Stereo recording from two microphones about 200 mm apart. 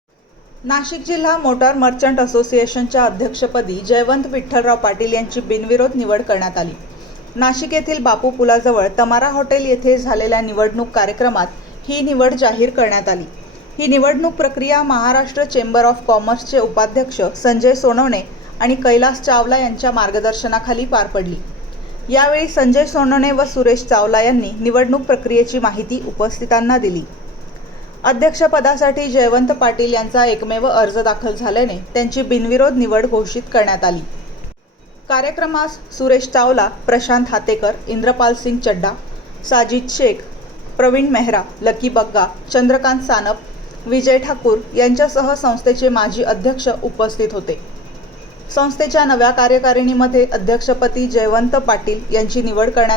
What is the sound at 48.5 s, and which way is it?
A woman's voice, 20° left (ahead or behind).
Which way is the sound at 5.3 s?
25° left (ahead or behind).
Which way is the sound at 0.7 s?
25° left (ahead or behind).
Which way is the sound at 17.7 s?
15° left (ahead or behind).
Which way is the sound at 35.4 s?
20° left (ahead or behind).